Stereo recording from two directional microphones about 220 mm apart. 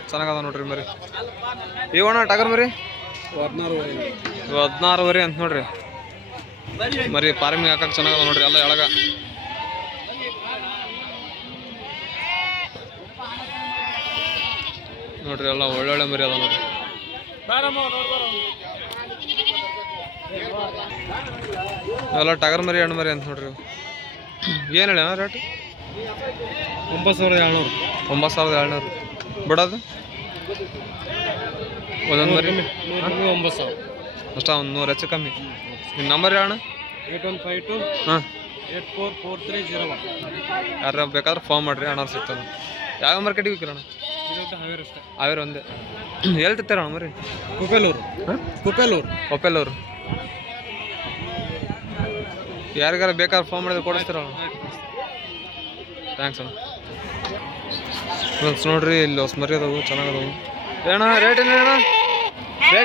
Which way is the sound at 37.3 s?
25° right (ahead or behind).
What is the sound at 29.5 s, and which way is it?
A man's voice, centre (ahead or behind).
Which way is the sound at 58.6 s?
Centre (ahead or behind).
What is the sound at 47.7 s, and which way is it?
A man's voice, 55° right (ahead or behind).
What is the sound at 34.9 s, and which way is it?
A man's voice, 15° right (ahead or behind).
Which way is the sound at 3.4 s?
45° right (ahead or behind).